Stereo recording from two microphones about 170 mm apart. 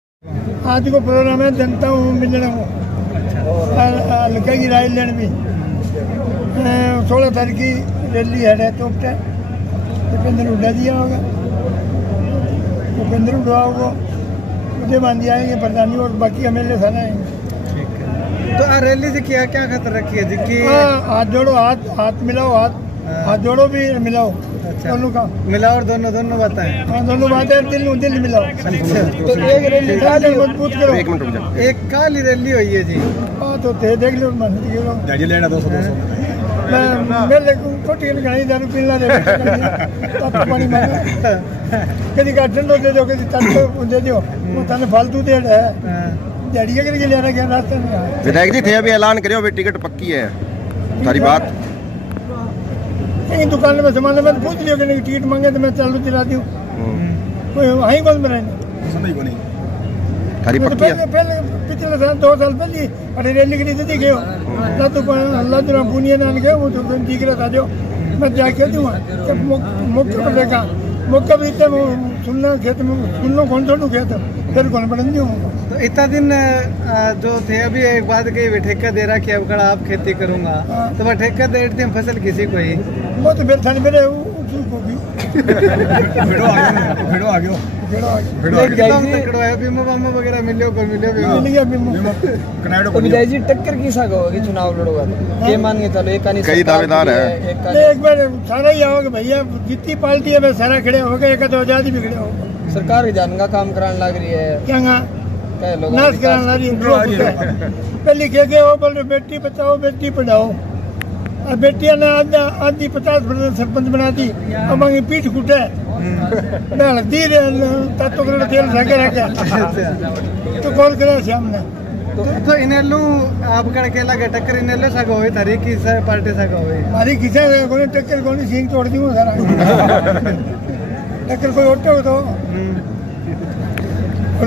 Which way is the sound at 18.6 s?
90° right.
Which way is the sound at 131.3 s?
60° right (ahead or behind).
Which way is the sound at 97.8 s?
40° right (ahead or behind).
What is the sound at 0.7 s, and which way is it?
Speech, 40° right (ahead or behind).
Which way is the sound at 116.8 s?
45° right (ahead or behind).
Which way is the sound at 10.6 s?
45° right (ahead or behind).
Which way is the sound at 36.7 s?
40° right (ahead or behind).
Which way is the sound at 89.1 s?
80° right.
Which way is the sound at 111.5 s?
45° right (ahead or behind).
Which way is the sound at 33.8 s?
45° right (ahead or behind).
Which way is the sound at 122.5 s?
90° right.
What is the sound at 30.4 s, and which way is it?
A man's voice, 45° right (ahead or behind).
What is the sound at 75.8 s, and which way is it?
Speech, 90° right.